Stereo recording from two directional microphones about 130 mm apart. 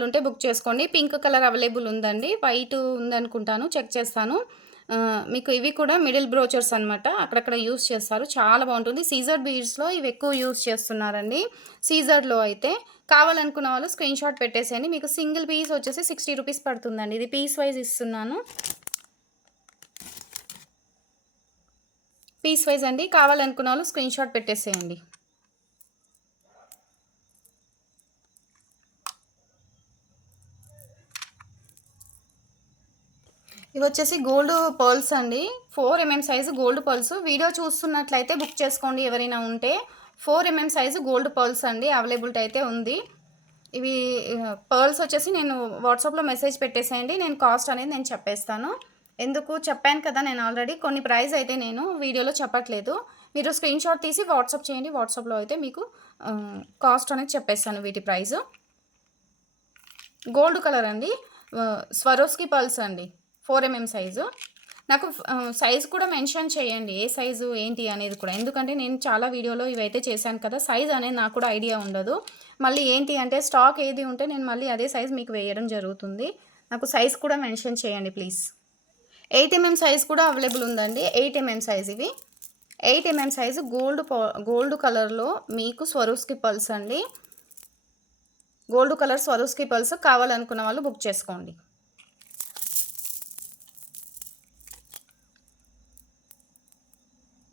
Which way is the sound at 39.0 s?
25° right (ahead or behind).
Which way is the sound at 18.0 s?
Centre (ahead or behind).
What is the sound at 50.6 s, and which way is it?
A woman's voice, 15° right (ahead or behind).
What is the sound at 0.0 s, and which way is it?
Speech, 45° right (ahead or behind).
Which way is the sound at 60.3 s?
30° right (ahead or behind).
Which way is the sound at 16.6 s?
15° right (ahead or behind).